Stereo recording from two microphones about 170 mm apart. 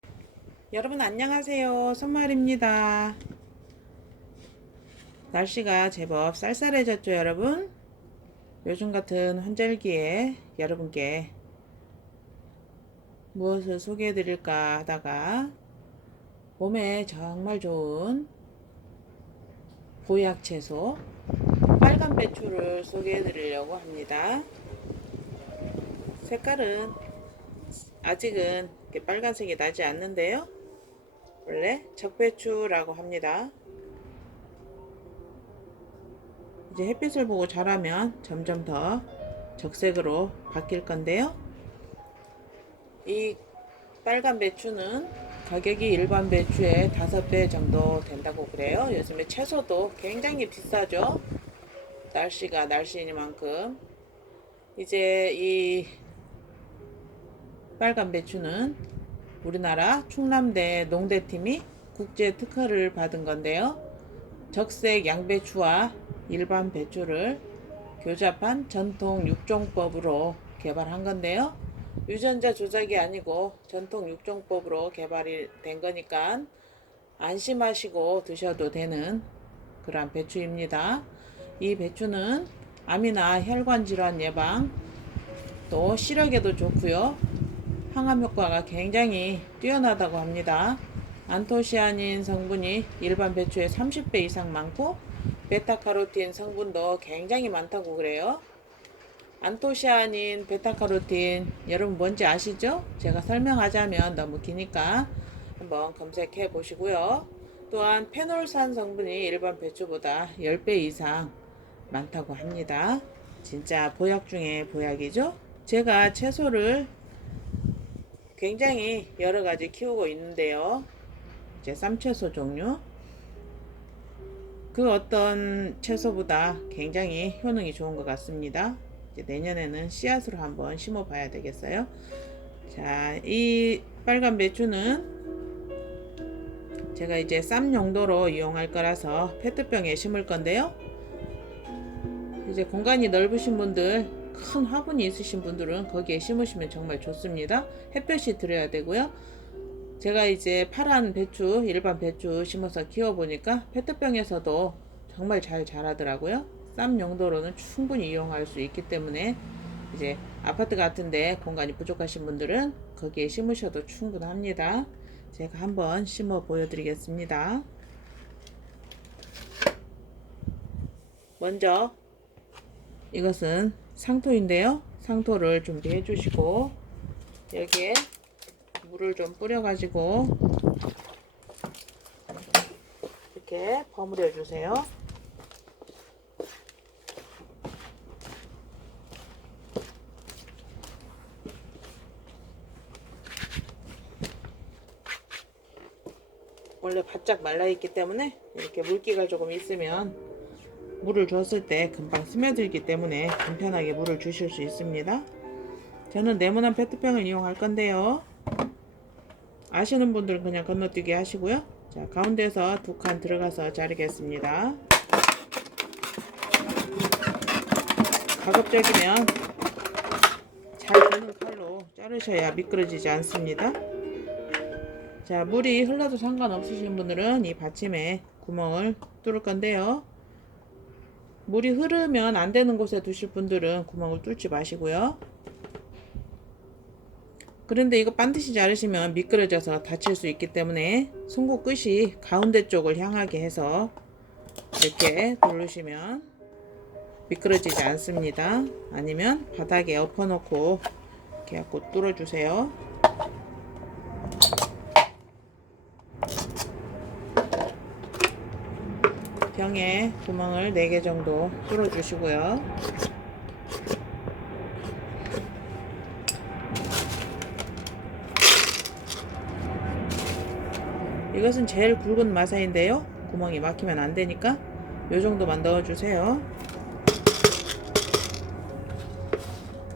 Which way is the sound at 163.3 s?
50° right (ahead or behind).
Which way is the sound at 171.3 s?
50° right (ahead or behind).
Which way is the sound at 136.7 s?
55° right (ahead or behind).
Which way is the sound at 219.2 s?
10° right (ahead or behind).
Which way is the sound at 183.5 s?
20° right (ahead or behind).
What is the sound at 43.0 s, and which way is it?
Speech, 50° right (ahead or behind).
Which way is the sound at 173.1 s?
50° right (ahead or behind).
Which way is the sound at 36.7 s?
55° right (ahead or behind).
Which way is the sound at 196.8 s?
40° right (ahead or behind).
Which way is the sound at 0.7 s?
50° right (ahead or behind).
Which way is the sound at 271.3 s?
50° right (ahead or behind).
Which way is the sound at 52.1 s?
50° right (ahead or behind).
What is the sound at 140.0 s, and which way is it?
Speech, 55° right (ahead or behind).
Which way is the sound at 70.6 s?
50° right (ahead or behind).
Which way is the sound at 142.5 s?
50° right (ahead or behind).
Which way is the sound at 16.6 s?
50° right (ahead or behind).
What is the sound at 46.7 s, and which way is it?
Speech, 55° right (ahead or behind).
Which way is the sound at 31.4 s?
55° right (ahead or behind).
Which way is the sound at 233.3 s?
50° right (ahead or behind).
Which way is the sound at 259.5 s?
55° right (ahead or behind).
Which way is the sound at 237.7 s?
55° right (ahead or behind).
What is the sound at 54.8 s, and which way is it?
Speech, 50° right (ahead or behind).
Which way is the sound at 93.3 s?
55° right (ahead or behind).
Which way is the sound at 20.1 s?
50° right (ahead or behind).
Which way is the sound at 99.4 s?
50° right (ahead or behind).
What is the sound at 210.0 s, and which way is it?
Speech, 55° right (ahead or behind).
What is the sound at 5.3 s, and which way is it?
Speech, 50° right (ahead or behind).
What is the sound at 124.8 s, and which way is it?
Speech, 55° right (ahead or behind).